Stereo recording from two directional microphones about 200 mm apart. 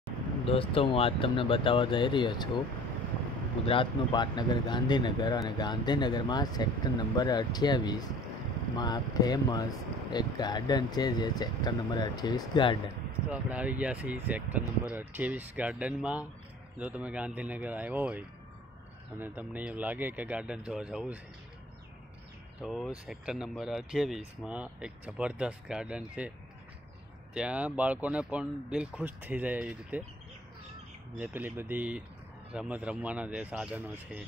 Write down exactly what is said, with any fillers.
દોસ્તો હું આજ તમને બતાવવા જઈ રહ્યો છું ગુજરાતનું પાટનગર ગાંધીનગર અને ગાંધીનગરમાં સેક્ટર નંબર અઠ્યાવીસમાં ફેમસ એક ગાર્ડન છે જે સેક્ટર નંબર અઠ્યાવીસ ગાર્ડન. તો આપણે આવી ગયા છીએ સેક્ટર નંબર અઠ્યાવીસ ગાર્ડનમાં. જો તમે ગાંધીનગર આવ્યો હોય અને તમને એવું લાગે કે ગાર્ડન જોવા જવું છે તો સેક્ટર નંબર અઠ્યાવીસમાં એક જબરદસ્ત ગાર્ડન છે. ત્યાં બાળકોને પણ દિલ ખુશ થઈ જાય એવી રીતે જે પેલી બધી રમત રમવાના જે સાધનો છે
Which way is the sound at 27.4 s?
5° right (ahead or behind).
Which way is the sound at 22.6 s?
Centre (ahead or behind).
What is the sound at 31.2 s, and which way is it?
Speech, 10° right (ahead or behind).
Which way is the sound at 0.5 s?
30° left (ahead or behind).